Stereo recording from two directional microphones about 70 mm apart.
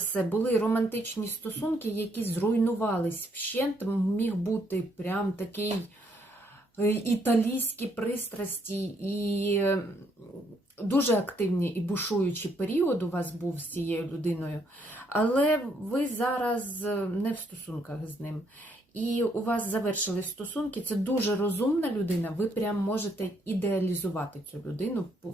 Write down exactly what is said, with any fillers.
були романтичні стосунки, які зруйнувались вщент, міг бути прям такий італійські пристрасті і дуже активний і бушуючий період у вас був з цією людиною, але ви зараз не в стосунках з ним. І у вас завершились стосунки, це дуже розумна людина, ви прям можете ідеалізувати цю людину.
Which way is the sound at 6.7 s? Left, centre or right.
Left.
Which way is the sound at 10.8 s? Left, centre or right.
Left.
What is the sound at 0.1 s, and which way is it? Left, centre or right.
Speech, left.